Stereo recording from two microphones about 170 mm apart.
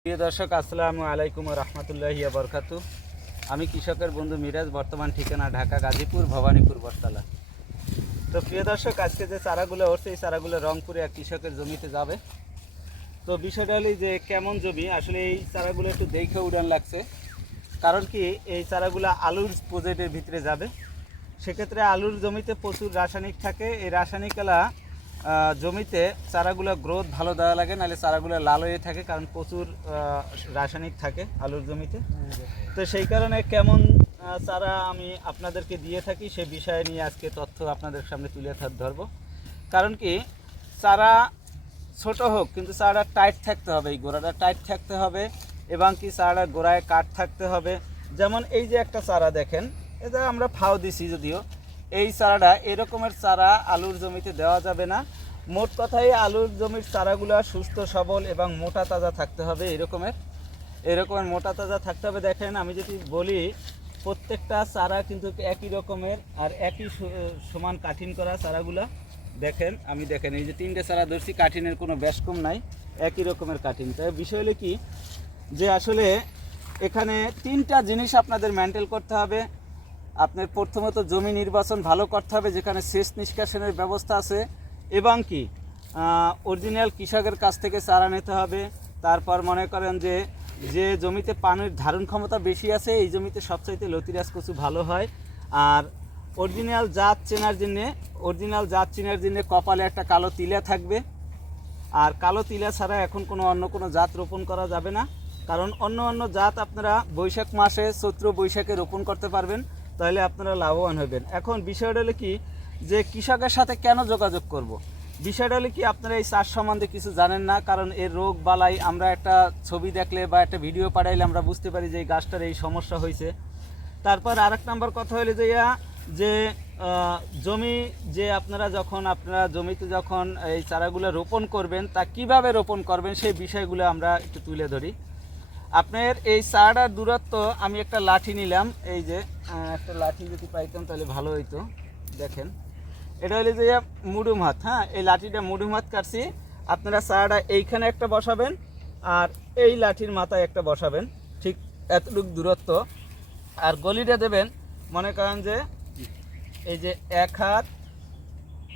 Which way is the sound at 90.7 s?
15° right (ahead or behind).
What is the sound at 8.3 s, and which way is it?
Speech, 10° right (ahead or behind).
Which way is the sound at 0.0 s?
10° right (ahead or behind).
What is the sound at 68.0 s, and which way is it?
Speech, 55° right (ahead or behind).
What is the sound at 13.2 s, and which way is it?
Speech, 30° right (ahead or behind).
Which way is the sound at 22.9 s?
10° right (ahead or behind).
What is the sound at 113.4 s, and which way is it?
Speech, 15° right (ahead or behind).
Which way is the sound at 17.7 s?
20° right (ahead or behind).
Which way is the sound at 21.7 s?
15° right (ahead or behind).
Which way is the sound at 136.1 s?
10° right (ahead or behind).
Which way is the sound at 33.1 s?
10° right (ahead or behind).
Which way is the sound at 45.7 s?
10° right (ahead or behind).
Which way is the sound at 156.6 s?
15° right (ahead or behind).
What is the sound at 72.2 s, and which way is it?
Speech, 25° right (ahead or behind).